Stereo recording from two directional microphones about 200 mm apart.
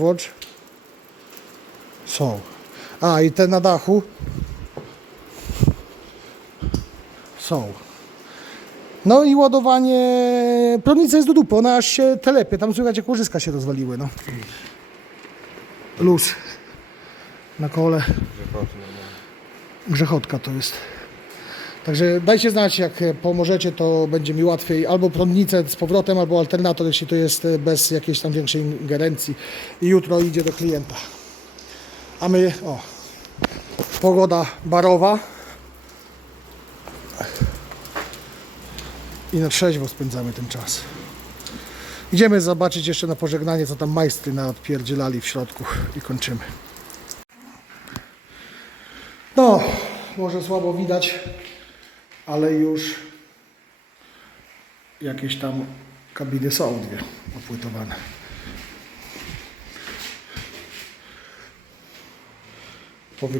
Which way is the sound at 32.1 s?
Centre (ahead or behind).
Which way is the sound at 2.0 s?
5° right (ahead or behind).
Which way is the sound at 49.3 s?
10° left (ahead or behind).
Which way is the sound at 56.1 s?
20° left (ahead or behind).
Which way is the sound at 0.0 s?
Centre (ahead or behind).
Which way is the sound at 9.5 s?
20° right (ahead or behind).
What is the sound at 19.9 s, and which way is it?
Speech, 20° left (ahead or behind).